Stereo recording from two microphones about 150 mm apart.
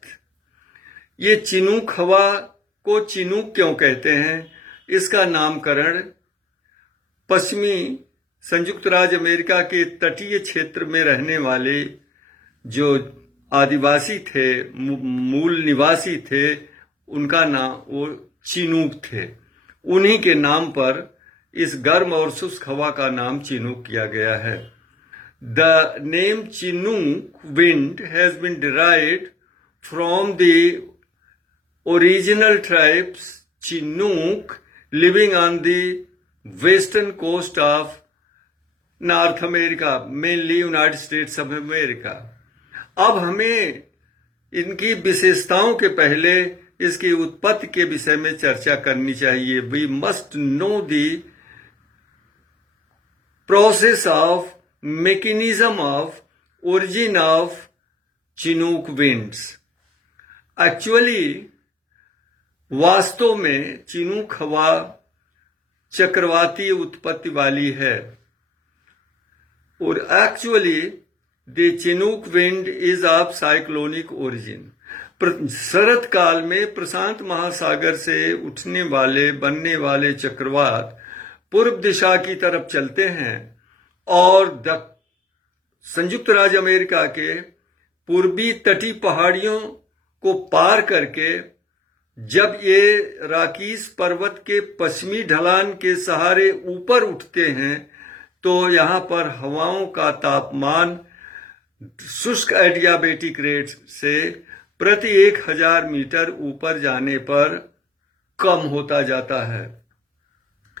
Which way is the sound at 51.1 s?
15° left (ahead or behind).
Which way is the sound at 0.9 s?
60° right (ahead or behind).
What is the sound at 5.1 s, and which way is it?
Speech, 55° right (ahead or behind).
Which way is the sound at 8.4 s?
60° right (ahead or behind).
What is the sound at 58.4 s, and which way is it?
Speech, 55° right (ahead or behind).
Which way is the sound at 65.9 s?
55° right (ahead or behind).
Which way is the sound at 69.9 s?
60° right (ahead or behind).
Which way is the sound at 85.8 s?
60° right (ahead or behind).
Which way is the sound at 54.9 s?
60° right (ahead or behind).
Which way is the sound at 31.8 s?
60° right (ahead or behind).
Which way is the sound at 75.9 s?
60° right (ahead or behind).